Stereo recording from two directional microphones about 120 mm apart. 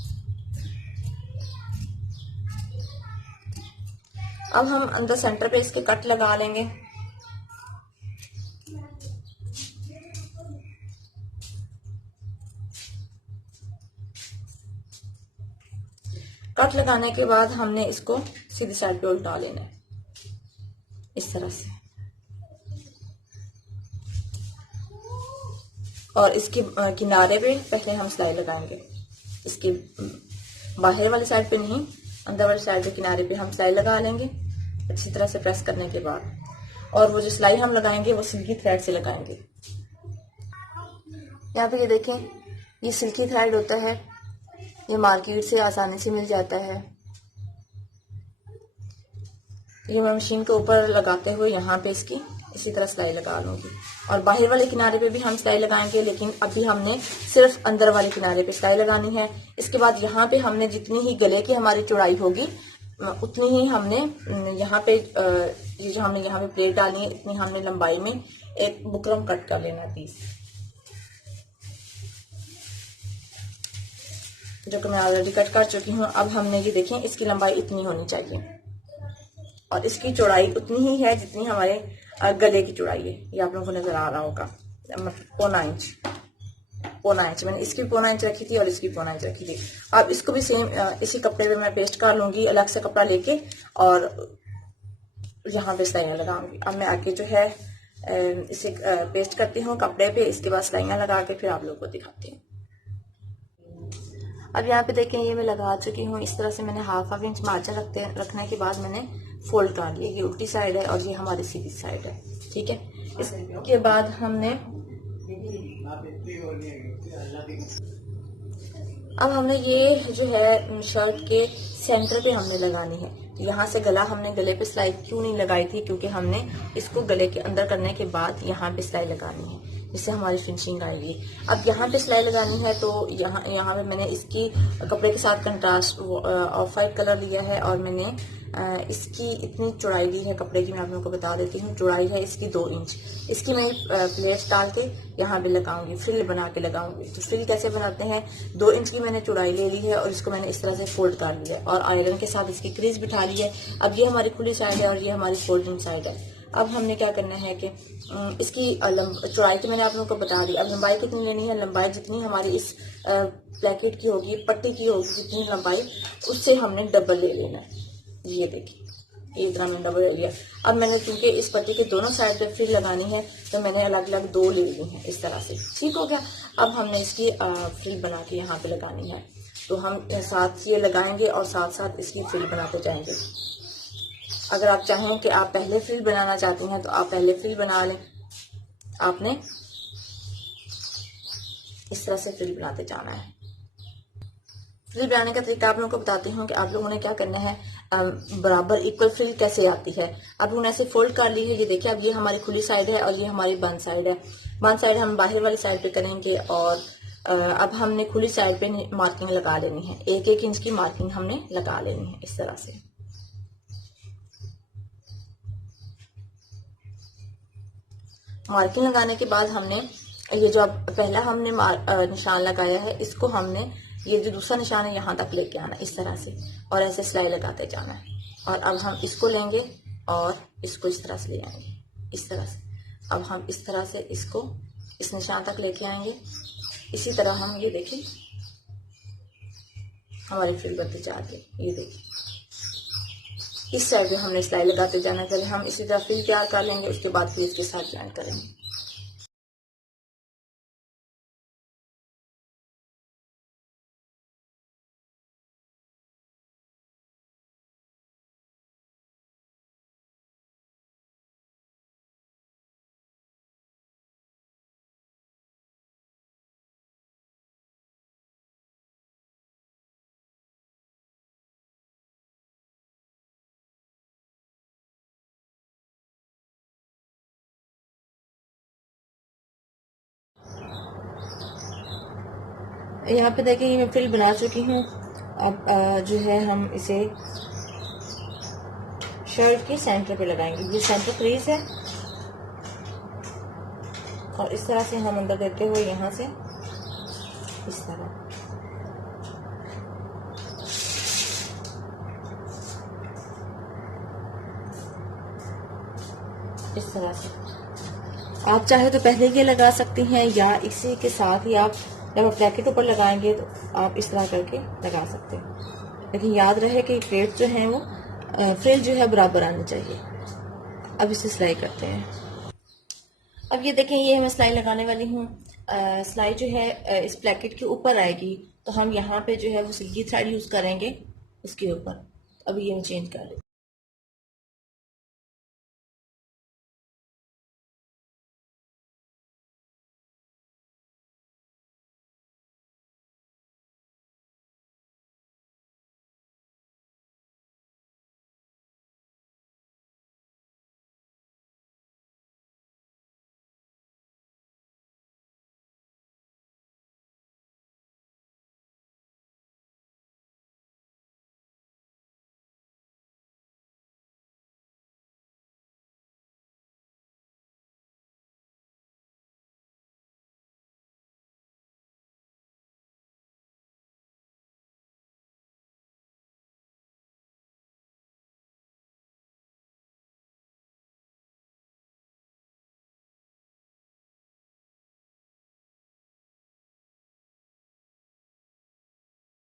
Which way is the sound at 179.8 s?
30° left (ahead or behind).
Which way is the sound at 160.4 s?
40° left (ahead or behind).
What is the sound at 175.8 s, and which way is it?
Speech, 40° left (ahead or behind).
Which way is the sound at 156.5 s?
55° left (ahead or behind).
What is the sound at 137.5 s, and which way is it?
A woman's voice, 30° left (ahead or behind).